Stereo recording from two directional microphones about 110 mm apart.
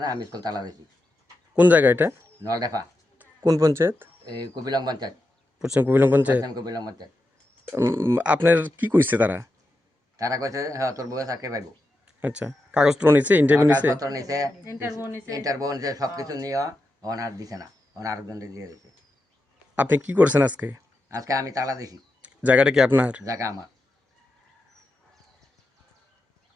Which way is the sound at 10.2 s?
30° right (ahead or behind).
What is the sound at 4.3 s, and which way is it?
A man's voice, 35° right (ahead or behind).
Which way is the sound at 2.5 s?
35° right (ahead or behind).